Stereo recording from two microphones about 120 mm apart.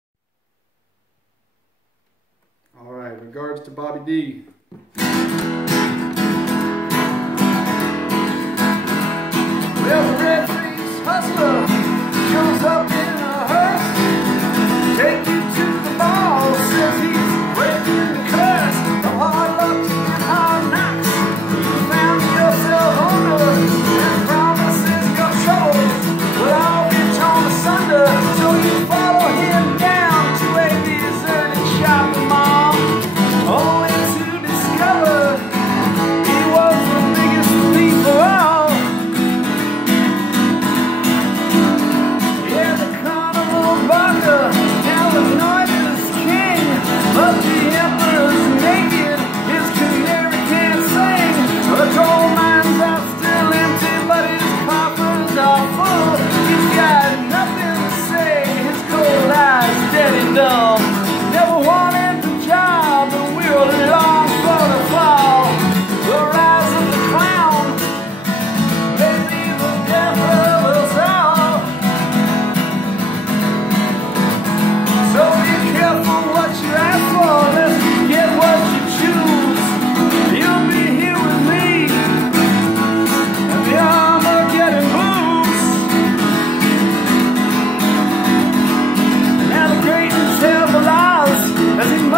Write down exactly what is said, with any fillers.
All right, regards to Bobby D. Well, the red-faced hustler shows up in a hearse, take you to the ball, says he's breaking the curse of hard luck and hard knocks. You found yourself under and promises your troubles will all be torn asunder, so you follow him down to a deserted shopping mall, only to discover he was the biggest thief of all. Yeah, the carnival barker now anointed as king, but the emperor's naked, his canary can't sing. The coal mines are still empty, but his coffers are full. He's got nothing to say, his cold eyes dead and dull. Never wanted the job, the wheel long for the fall. The rise of the clown, maybe the death of us all. So be careful what you ask for, let's get what you choose. You'll be here with me, and the Armageddon blues. Now the great and terrible laws, as he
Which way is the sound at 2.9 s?
10° left (ahead or behind).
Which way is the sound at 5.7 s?
25° left (ahead or behind).